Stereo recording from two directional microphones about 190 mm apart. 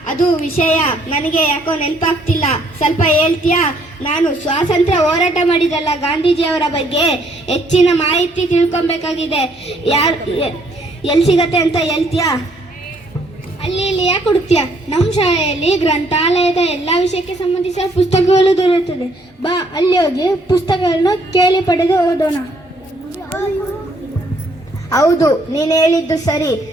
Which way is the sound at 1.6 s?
30° left (ahead or behind).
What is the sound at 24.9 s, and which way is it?
A woman's voice, 20° left (ahead or behind).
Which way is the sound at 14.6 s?
35° left (ahead or behind).